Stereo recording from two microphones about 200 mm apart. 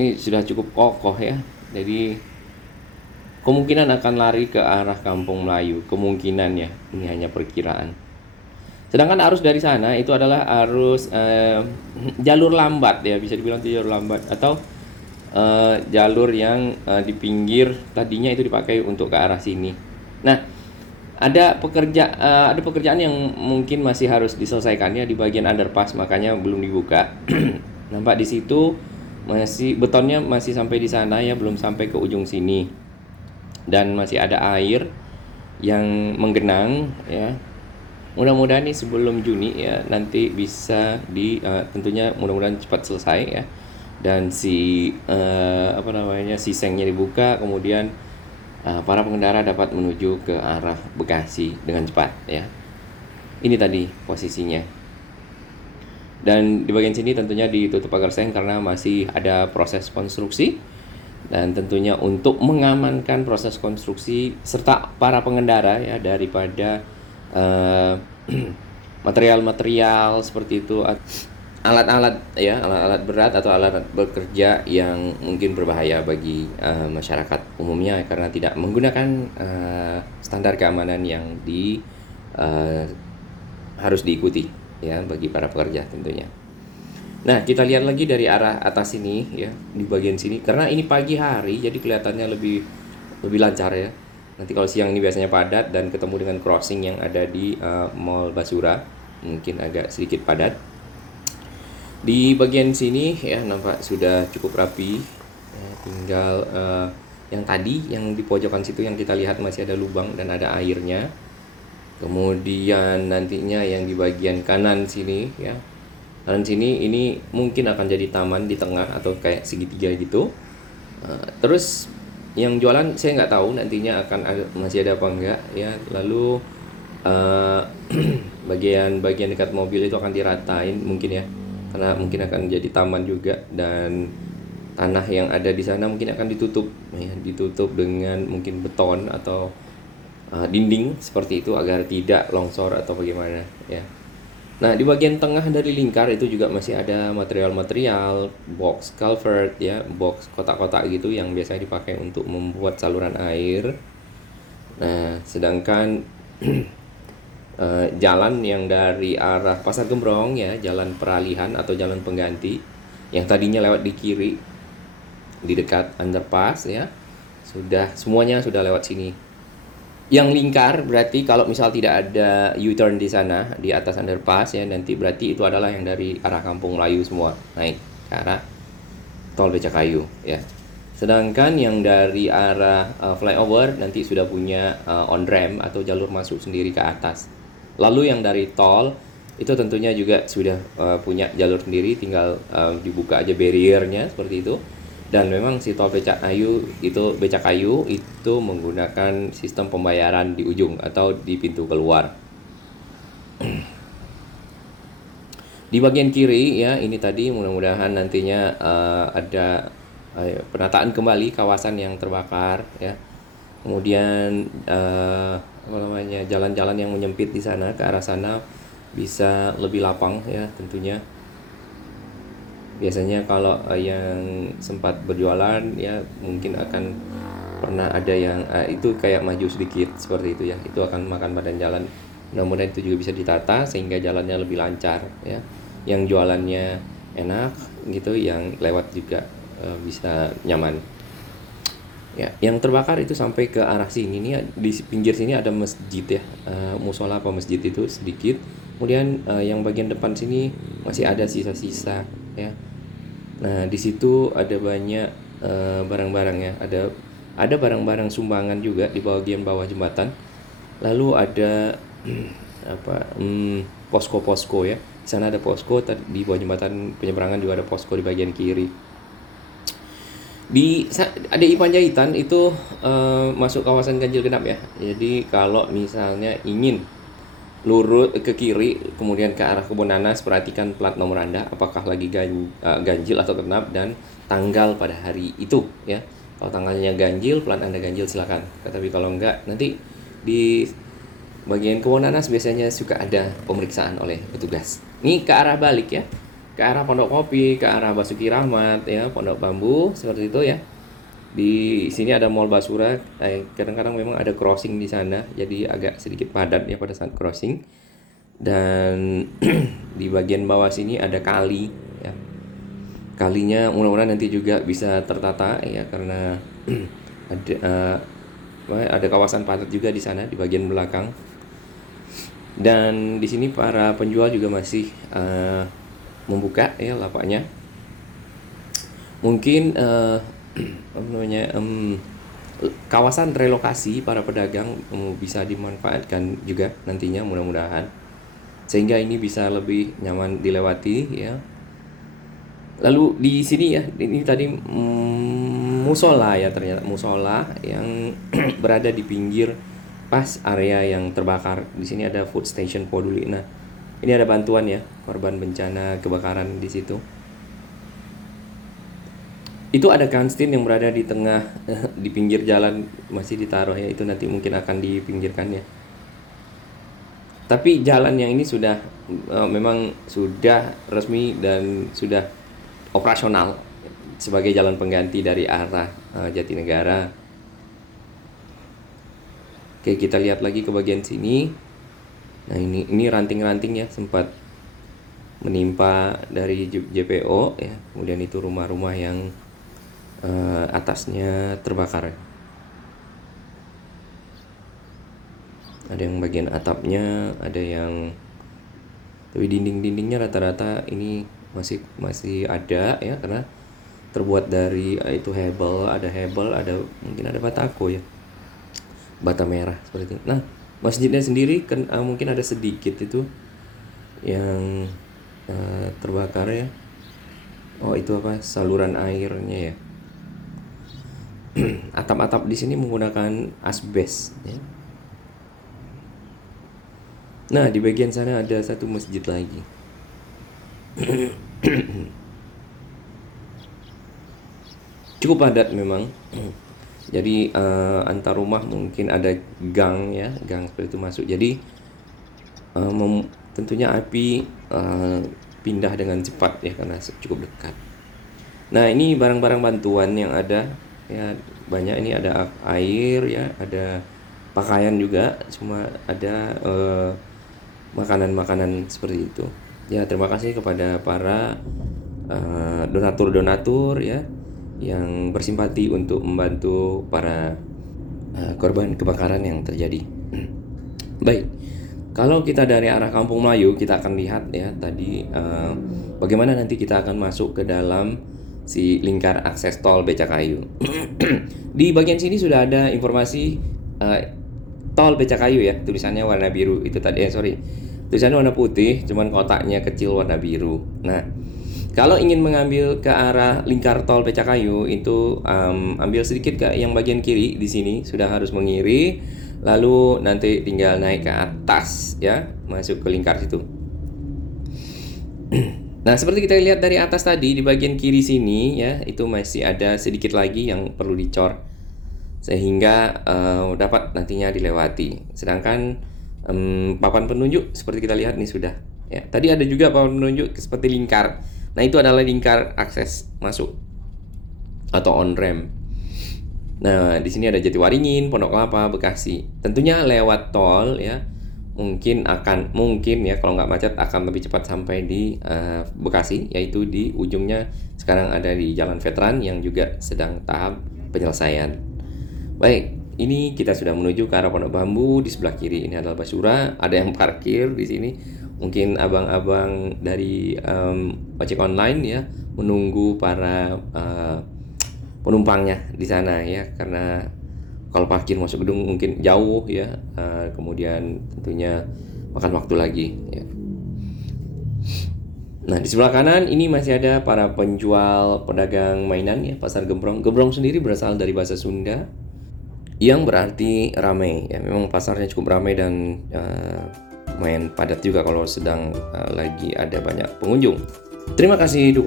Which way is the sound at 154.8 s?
45° left (ahead or behind).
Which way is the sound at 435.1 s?
45° left (ahead or behind).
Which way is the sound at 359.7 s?
45° left (ahead or behind).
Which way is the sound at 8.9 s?
35° left (ahead or behind).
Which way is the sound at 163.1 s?
45° left (ahead or behind).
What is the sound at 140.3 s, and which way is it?
Speech, 45° left (ahead or behind).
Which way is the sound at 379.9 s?
50° left (ahead or behind).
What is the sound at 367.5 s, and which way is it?
Speech, 45° left (ahead or behind).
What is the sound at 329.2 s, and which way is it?
Speech, 45° left (ahead or behind).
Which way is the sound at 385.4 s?
45° left (ahead or behind).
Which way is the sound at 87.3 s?
45° left (ahead or behind).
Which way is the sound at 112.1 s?
40° left (ahead or behind).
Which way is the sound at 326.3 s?
45° left (ahead or behind).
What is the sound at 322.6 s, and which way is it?
Speech, 50° left (ahead or behind).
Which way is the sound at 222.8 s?
45° left (ahead or behind).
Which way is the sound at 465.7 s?
45° left (ahead or behind).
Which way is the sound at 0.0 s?
35° left (ahead or behind).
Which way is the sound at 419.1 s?
45° left (ahead or behind).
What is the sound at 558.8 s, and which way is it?
Speech, 45° left (ahead or behind).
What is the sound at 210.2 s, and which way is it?
Speech, 45° left (ahead or behind).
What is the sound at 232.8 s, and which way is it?
Speech, 45° left (ahead or behind).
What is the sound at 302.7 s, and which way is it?
Speech, 45° left (ahead or behind).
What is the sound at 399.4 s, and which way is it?
Speech, 45° left (ahead or behind).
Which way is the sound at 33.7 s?
35° left (ahead or behind).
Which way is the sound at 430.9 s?
45° left (ahead or behind).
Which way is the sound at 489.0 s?
45° left (ahead or behind).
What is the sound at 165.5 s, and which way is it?
Speech, 45° left (ahead or behind).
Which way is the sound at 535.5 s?
50° left (ahead or behind).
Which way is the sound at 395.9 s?
50° left (ahead or behind).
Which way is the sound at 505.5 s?
45° left (ahead or behind).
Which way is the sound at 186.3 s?
45° left (ahead or behind).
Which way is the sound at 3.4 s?
35° left (ahead or behind).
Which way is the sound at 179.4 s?
45° left (ahead or behind).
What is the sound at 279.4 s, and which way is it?
Speech, 45° left (ahead or behind).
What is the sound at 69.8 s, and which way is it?
Speech, 35° left (ahead or behind).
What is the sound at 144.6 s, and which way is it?
Speech, 45° left (ahead or behind).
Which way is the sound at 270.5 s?
45° left (ahead or behind).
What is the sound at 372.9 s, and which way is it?
Speech, 45° left (ahead or behind).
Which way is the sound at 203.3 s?
40° left (ahead or behind).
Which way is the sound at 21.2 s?
35° left (ahead or behind).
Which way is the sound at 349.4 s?
40° left (ahead or behind).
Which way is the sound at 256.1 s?
45° left (ahead or behind).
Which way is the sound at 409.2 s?
50° left (ahead or behind).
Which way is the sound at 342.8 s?
45° left (ahead or behind).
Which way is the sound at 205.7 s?
45° left (ahead or behind).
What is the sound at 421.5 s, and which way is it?
Speech, 45° left (ahead or behind).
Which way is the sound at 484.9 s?
50° left (ahead or behind).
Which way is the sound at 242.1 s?
45° left (ahead or behind).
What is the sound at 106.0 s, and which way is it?
Speech, 45° left (ahead or behind).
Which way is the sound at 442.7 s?
45° left (ahead or behind).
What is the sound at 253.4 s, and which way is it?
Speech, 45° left (ahead or behind).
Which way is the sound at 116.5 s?
45° left (ahead or behind).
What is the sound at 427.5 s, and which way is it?
Speech, 45° left (ahead or behind).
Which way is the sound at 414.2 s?
45° left (ahead or behind).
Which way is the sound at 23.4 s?
30° left (ahead or behind).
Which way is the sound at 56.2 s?
35° left (ahead or behind).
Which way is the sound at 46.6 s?
35° left (ahead or behind).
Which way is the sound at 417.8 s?
45° left (ahead or behind).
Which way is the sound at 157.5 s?
45° left (ahead or behind).